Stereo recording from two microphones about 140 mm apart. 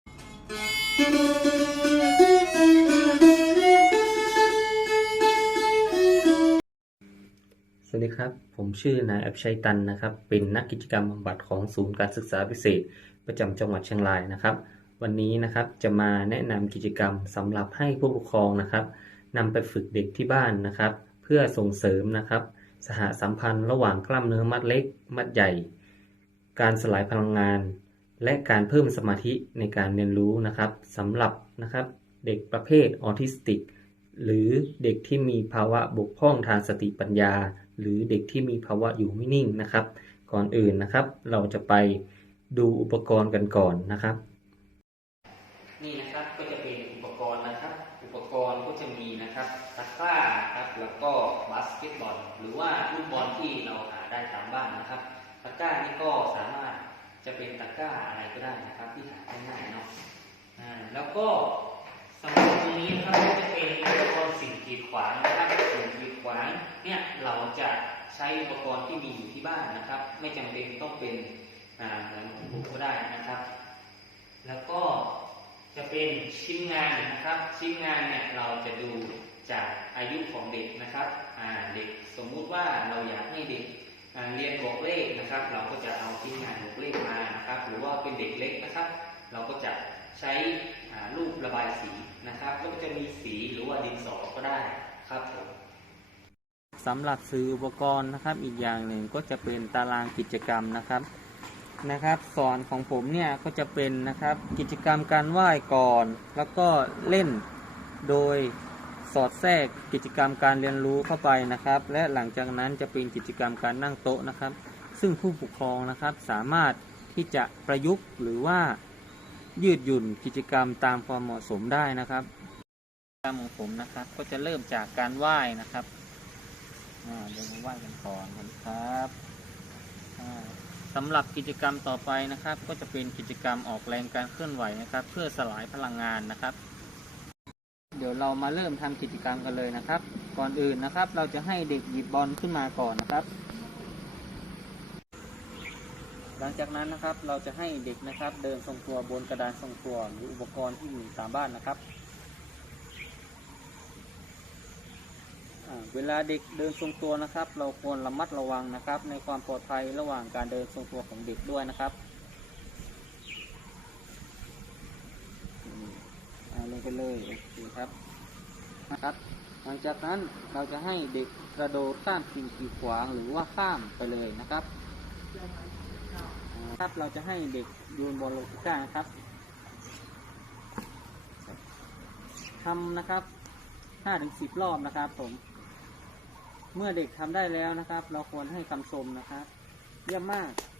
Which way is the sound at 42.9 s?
15° left (ahead or behind).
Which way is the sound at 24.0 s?
15° left (ahead or behind).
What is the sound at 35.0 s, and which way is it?
Speech, 15° left (ahead or behind).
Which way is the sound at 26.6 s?
15° left (ahead or behind).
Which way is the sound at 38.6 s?
15° left (ahead or behind).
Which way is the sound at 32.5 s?
20° left (ahead or behind).